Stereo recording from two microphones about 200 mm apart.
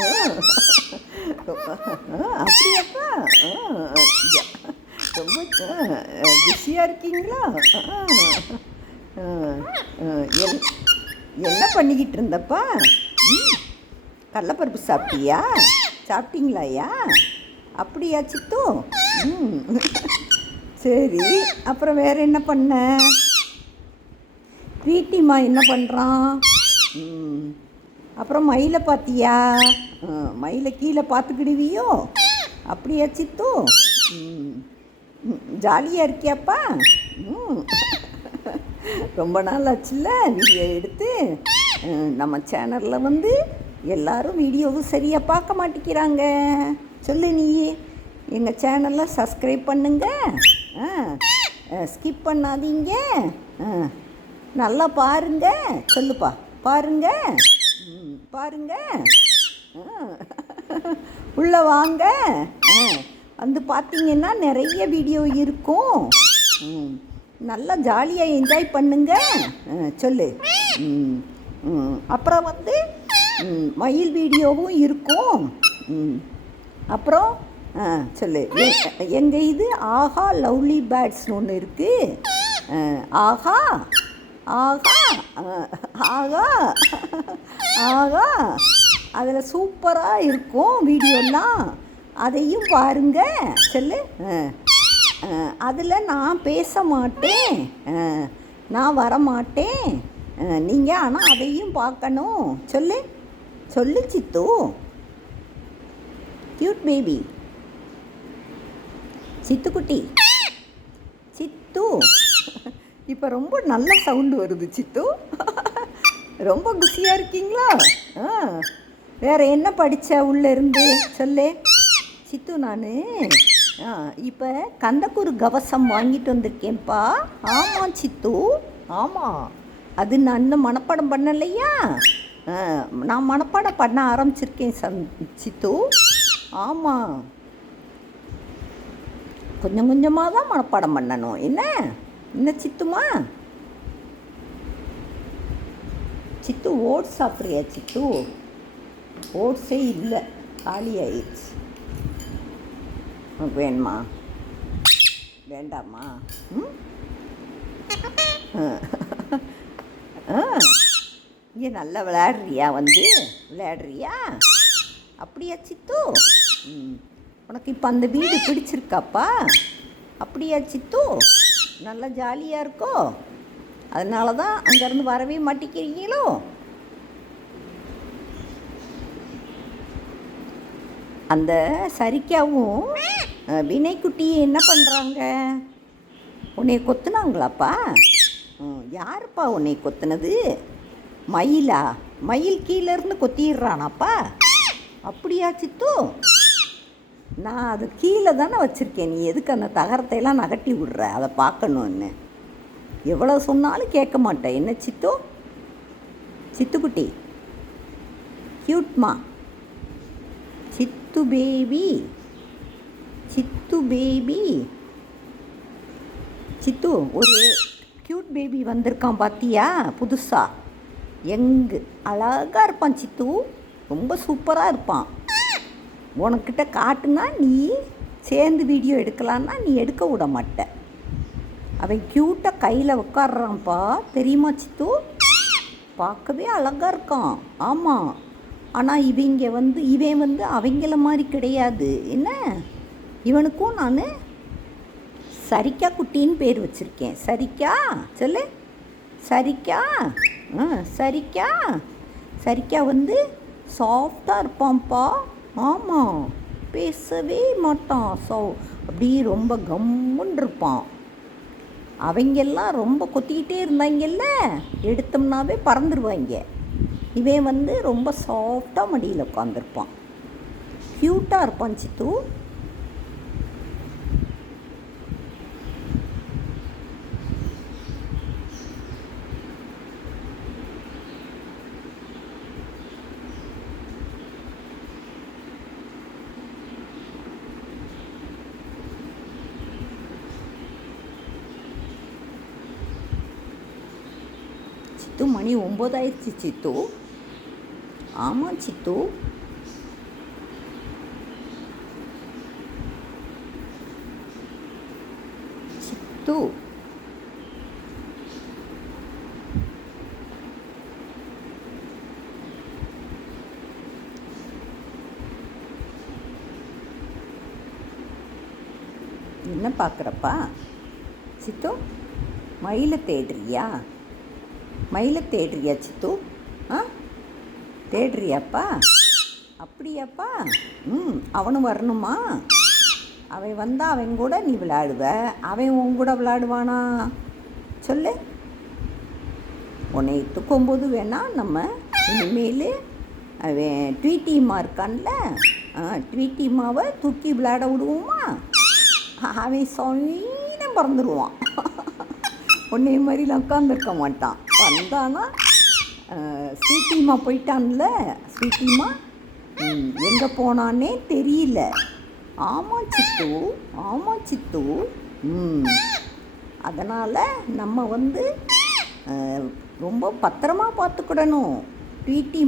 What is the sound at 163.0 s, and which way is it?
Squeak, 15° right (ahead or behind).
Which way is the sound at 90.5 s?
30° right (ahead or behind).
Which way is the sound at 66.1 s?
20° right (ahead or behind).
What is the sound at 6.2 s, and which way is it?
Speech, 15° right (ahead or behind).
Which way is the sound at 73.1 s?
20° right (ahead or behind).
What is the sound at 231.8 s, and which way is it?
A woman's voice, 10° right (ahead or behind).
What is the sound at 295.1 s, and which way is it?
Speech, 10° right (ahead or behind).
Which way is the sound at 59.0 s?
20° right (ahead or behind).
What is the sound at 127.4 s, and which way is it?
Speech, 15° right (ahead or behind).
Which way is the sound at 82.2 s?
20° right (ahead or behind).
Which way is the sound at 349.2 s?
10° right (ahead or behind).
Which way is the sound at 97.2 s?
20° right (ahead or behind).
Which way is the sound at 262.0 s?
10° right (ahead or behind).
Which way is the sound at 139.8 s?
10° right (ahead or behind).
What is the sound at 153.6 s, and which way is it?
A woman's voice, 15° right (ahead or behind).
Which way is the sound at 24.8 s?
10° right (ahead or behind).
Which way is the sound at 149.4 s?
15° right (ahead or behind).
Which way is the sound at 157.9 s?
15° right (ahead or behind).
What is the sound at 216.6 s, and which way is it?
A woman's voice, 15° right (ahead or behind).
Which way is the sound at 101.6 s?
10° right (ahead or behind).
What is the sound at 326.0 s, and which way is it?
Speech, 15° right (ahead or behind).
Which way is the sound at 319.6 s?
10° right (ahead or behind).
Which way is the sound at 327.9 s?
15° right (ahead or behind).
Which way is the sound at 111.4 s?
10° right (ahead or behind).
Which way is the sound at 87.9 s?
10° right (ahead or behind).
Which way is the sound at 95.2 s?
10° right (ahead or behind).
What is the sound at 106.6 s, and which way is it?
A woman's voice, 15° right (ahead or behind).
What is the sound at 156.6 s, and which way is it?
A woman's voice, 15° right (ahead or behind).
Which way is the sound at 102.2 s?
25° right (ahead or behind).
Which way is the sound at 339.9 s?
10° right (ahead or behind).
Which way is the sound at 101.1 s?
25° right (ahead or behind).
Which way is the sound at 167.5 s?
10° right (ahead or behind).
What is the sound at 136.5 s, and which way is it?
Speech, 5° right (ahead or behind).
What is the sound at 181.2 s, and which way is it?
Speech, 10° right (ahead or behind).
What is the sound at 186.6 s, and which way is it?
A woman's voice, 5° right (ahead or behind).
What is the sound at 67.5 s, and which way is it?
A woman's voice, 10° right (ahead or behind).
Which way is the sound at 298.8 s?
10° right (ahead or behind).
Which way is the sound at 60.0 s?
15° right (ahead or behind).